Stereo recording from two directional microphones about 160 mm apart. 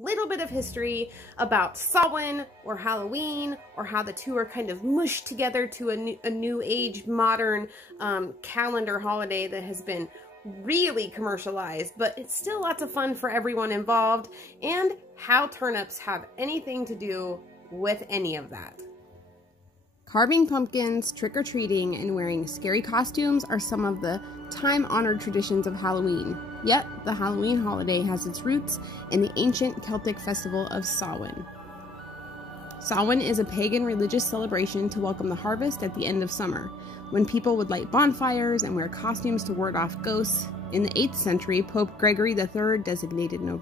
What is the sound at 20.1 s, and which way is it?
A woman's voice, 25° left (ahead or behind).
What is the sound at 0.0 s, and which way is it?
A woman's voice, 15° right (ahead or behind).